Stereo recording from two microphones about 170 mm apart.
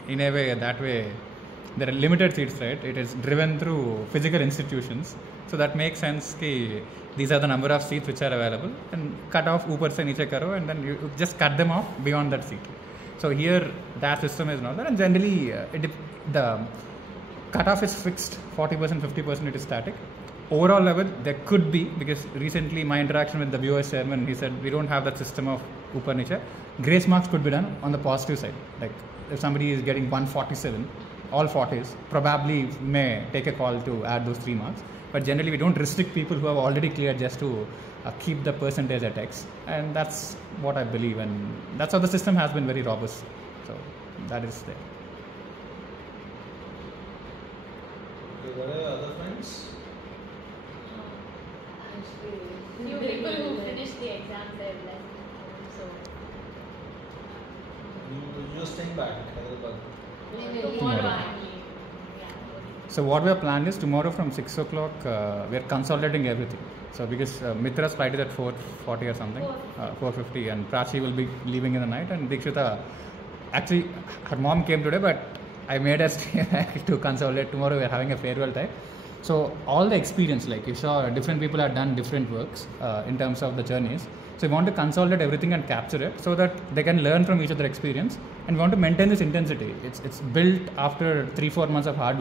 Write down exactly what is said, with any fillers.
In a way, that way, there are limited seats, right? It is driven through physical institutions. So that makes sense. Ki these are the number of seats which are available, and cut off upar se niche karo, and then you just cut them off beyond that seat. So here that system is not there, and generally uh, it, the cutoff is fixed, forty percent, fifty percent it is static. Overall level there could be, because recently my interaction with the B O S chairman, he said we don't have that system of upar niche. Grace marks could be done on the positive side. Like if somebody is getting one forty-seven, all forties, probably may take a call to add those three marks. But generally we don't restrict people who have already cleared just to uh, keep the percentage at X. And that's what I believe, and that's how the system has been very robust. So that is there. What are other friends? New people who finish the exams, they have left. So you just think back. Tomorrow I'm leaving. So what we have planned is tomorrow from six o'clock uh, we are consolidating everything. So because uh, Mitra's flight is at four forty or something, uh, four fifty, and Prachi will be leaving in the night, and Dikshita, actually her mom came today, but I made her stay back to consolidate. Tomorrow we are having a farewell time. So all the experience, like you saw, different people have done different works uh, in terms of the journeys. So we want to consolidate everything and capture it so that they can learn from each other experience, and we want to maintain this intensity. It's it's built after three four months of hard work.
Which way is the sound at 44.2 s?
15° right (ahead or behind).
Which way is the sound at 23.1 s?
10° right (ahead or behind).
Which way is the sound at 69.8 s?
10° right (ahead or behind).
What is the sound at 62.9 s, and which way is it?
Speech, 15° right (ahead or behind).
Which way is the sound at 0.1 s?
5° right (ahead or behind).